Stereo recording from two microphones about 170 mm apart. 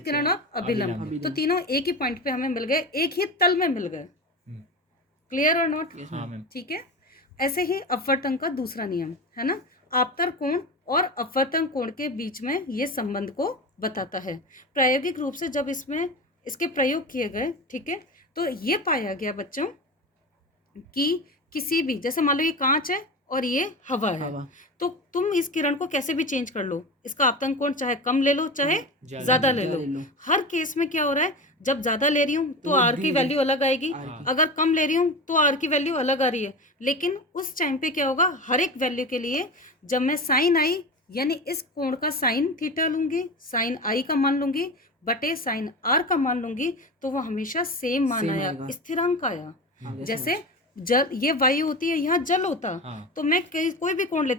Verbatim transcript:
किरण और अभिलंब, तो तीनों एक ही पॉइंट पे हमें मिल गए, एक ही तल में मिल गए। क्लियर और नॉट? ठीक है। ऐसे ही अपवर्तन का दूसरा नियम है ना, आपतन कोण और अपवर्तन कोण के बीच में ये संबंध को बताता है। प्रायोगिक रूप से जब इसमें इसके प्रयोग किए गए, ठीक है, तो ये पाया गया बच्चों कि किसी भी, जैसे मान लो ये कांच है और ये हवा है, हवा। तो तुम इस किरण को कैसे भी चेंज कर लो, इसका आपतन कोण चाहे कम ले लो चाहे ज्यादा ले, ले लो। हर केस में क्या हो रहा है, जब ज्यादा ले रही हूँ तो आर की वैल्यू अलग आएगी, अगर कम ले रही हूँ तो आर की वैल्यू अलग आ रही है। लेकिन उस टाइम पे क्या होगा, हर एक वैल्यू के लिए जब मैं साइन आई यानी इस कोण का साइन थीटा लूंगी, साइन आई का मान लूंगी बटे साइन आर का मान लूंगी, तो वो हमेशा सेम मान आया, स्थिरांक आया। जैसे जल, ये वायु होती है, यहाँ जल होता, हाँ। तो मैं कोई भी कोण लेती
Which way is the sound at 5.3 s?
50° left (ahead or behind).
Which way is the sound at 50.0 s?
60° left (ahead or behind).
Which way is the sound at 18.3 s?
60° left (ahead or behind).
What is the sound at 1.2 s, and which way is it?
A woman's voice, 65° left (ahead or behind).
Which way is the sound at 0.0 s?
65° left (ahead or behind).